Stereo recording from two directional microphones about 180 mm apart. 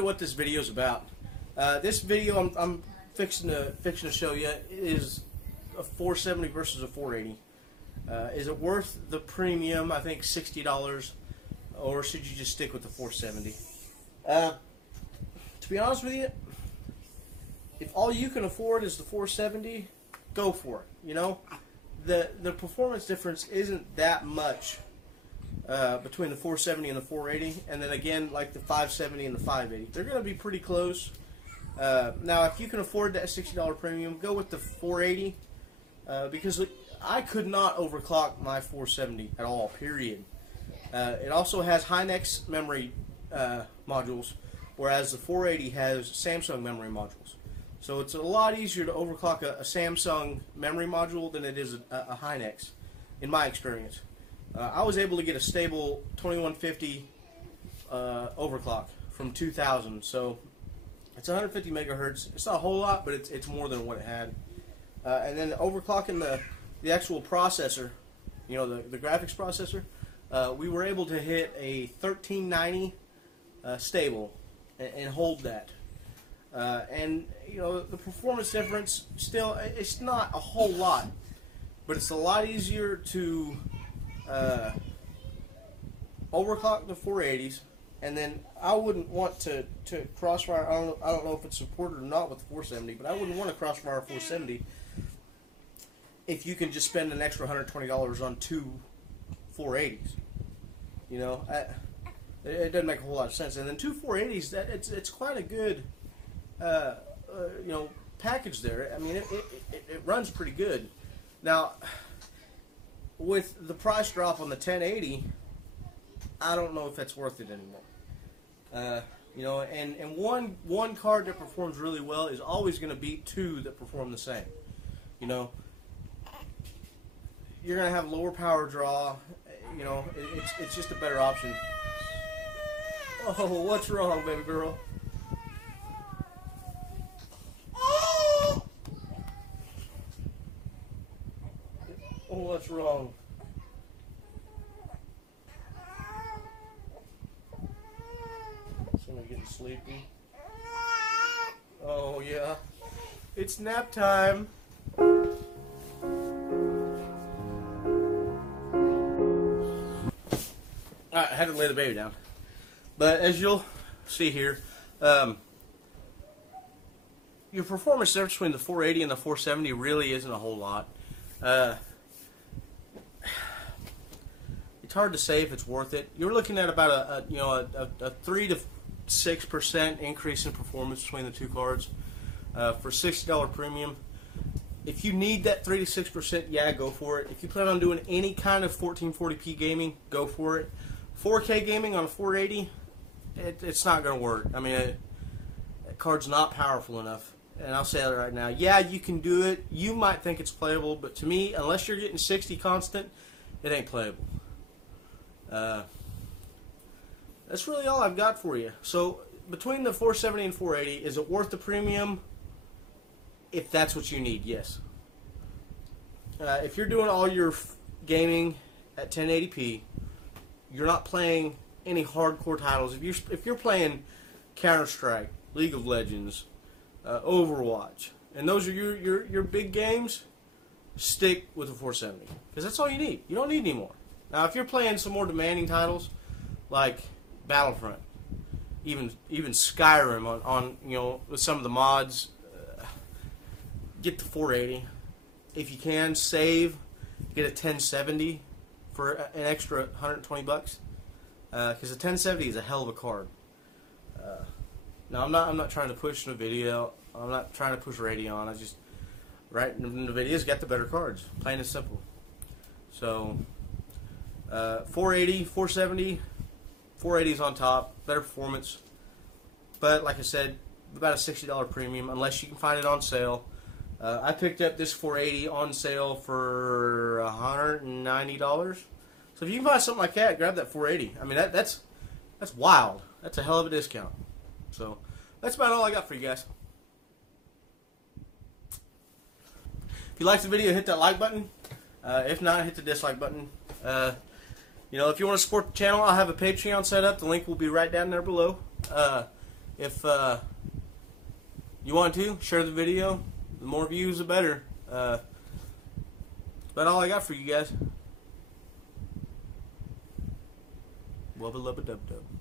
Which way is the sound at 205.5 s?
25° left (ahead or behind).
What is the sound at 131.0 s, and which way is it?
Speech, 10° left (ahead or behind).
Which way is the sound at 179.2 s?
10° left (ahead or behind).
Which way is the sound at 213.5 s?
25° left (ahead or behind).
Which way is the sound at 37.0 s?
15° left (ahead or behind).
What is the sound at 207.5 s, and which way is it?
Speech, 25° left (ahead or behind).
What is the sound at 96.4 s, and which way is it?
Speech, 15° left (ahead or behind).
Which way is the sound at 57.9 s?
20° left (ahead or behind).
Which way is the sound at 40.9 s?
15° left (ahead or behind).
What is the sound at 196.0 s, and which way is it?
Speech, 25° left (ahead or behind).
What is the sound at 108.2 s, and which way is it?
Speech, 15° left (ahead or behind).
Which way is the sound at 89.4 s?
15° left (ahead or behind).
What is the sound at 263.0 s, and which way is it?
Speech, 20° left (ahead or behind).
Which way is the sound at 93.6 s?
15° left (ahead or behind).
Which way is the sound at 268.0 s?
20° left (ahead or behind).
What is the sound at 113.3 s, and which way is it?
Speech, 20° left (ahead or behind).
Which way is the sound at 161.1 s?
15° left (ahead or behind).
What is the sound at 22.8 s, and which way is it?
Speech, 20° left (ahead or behind).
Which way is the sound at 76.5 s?
20° left (ahead or behind).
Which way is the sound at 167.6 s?
15° left (ahead or behind).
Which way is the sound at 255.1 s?
25° left (ahead or behind).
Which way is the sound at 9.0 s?
15° left (ahead or behind).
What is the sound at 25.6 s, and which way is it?
Speech, 15° left (ahead or behind).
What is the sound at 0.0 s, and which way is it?
Speech, 15° left (ahead or behind).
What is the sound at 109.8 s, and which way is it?
Speech, 20° left (ahead or behind).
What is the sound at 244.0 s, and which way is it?
Speech, 25° left (ahead or behind).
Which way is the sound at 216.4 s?
25° left (ahead or behind).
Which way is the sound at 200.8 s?
20° left (ahead or behind).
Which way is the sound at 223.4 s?
20° left (ahead or behind).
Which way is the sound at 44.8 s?
15° left (ahead or behind).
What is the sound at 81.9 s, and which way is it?
Speech, 15° left (ahead or behind).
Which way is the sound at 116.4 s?
15° left (ahead or behind).